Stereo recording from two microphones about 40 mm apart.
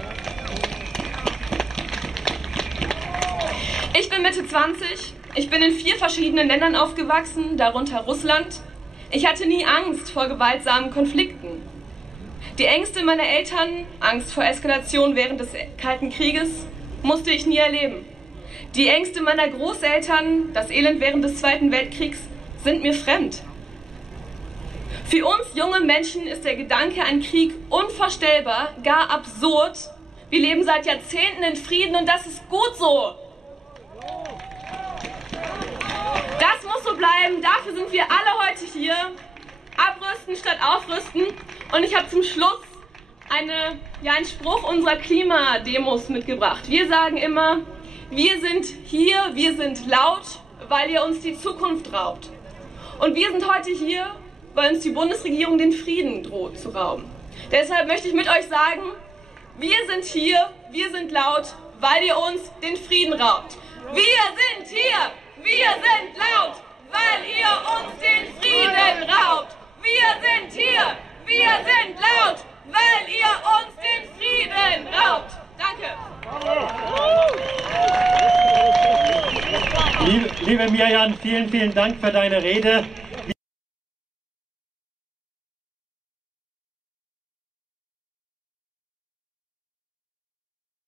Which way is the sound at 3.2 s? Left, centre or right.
Centre.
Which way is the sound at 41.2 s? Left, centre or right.
Centre.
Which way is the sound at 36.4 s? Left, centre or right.
Centre.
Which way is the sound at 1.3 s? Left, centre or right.
Centre.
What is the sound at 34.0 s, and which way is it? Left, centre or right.
Run, centre.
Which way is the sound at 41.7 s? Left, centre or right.
Centre.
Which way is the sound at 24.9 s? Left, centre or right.
Centre.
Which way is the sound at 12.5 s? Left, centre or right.
Centre.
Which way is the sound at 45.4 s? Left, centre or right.
Centre.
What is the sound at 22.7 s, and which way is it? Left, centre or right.
A woman's voice, centre.